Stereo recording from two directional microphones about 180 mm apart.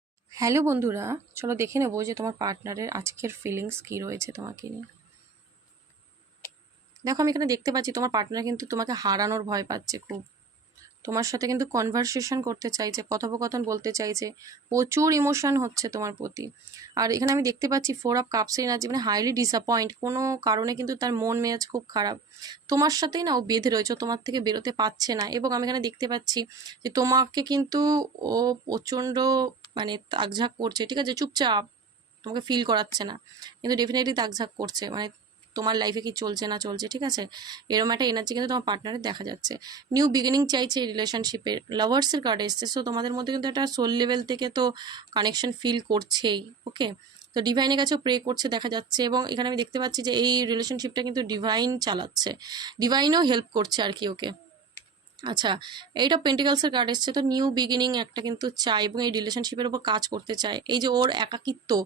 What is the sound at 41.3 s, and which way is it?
Speech, 25° right (ahead or behind).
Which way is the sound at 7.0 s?
20° right (ahead or behind).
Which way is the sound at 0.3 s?
20° right (ahead or behind).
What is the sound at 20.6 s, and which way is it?
Speech, 20° right (ahead or behind).